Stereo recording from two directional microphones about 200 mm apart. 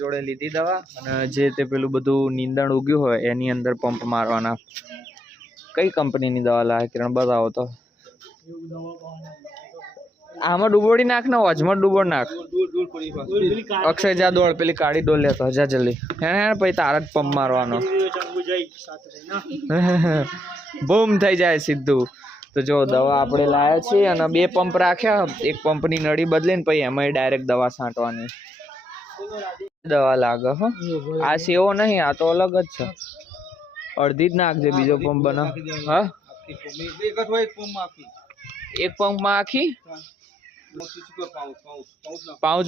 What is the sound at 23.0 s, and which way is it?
Speech, 20° left (ahead or behind).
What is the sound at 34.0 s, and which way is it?
A man's voice, 30° left (ahead or behind).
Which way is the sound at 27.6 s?
15° left (ahead or behind).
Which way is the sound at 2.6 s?
15° left (ahead or behind).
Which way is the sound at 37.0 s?
20° right (ahead or behind).